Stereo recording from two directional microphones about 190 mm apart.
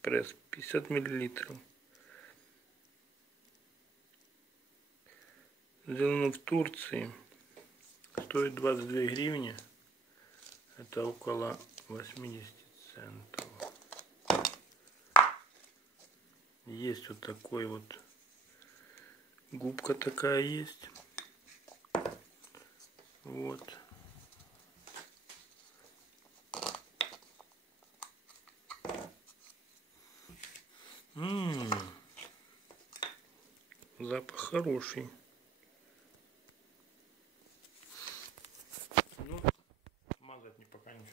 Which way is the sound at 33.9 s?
5° left (ahead or behind).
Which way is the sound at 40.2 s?
30° left (ahead or behind).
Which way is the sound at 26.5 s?
5° left (ahead or behind).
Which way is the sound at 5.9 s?
5° left (ahead or behind).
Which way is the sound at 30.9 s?
25° left (ahead or behind).